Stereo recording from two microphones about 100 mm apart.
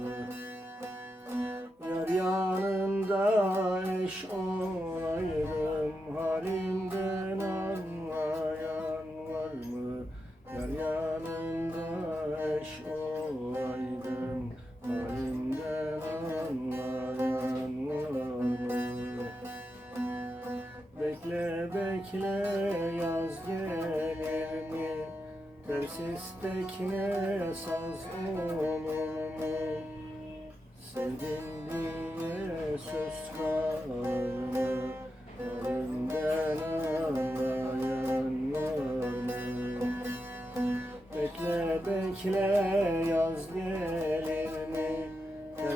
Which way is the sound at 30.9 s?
20° right (ahead or behind).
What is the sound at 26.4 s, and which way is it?
Music, 20° right (ahead or behind).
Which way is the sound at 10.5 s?
20° right (ahead or behind).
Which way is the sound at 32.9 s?
20° right (ahead or behind).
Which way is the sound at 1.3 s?
25° right (ahead or behind).